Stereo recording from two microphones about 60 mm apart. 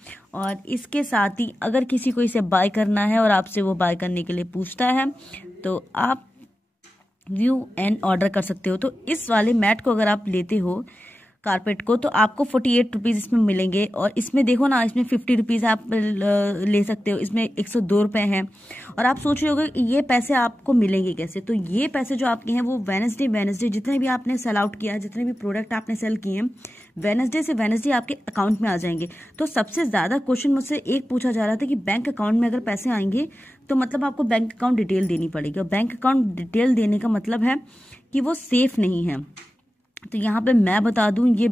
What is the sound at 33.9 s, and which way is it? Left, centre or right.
A woman's voice, centre.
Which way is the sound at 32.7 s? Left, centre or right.
Left.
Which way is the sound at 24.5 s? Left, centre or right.
Left.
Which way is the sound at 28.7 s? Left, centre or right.
Left.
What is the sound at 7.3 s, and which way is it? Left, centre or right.
Speech, left.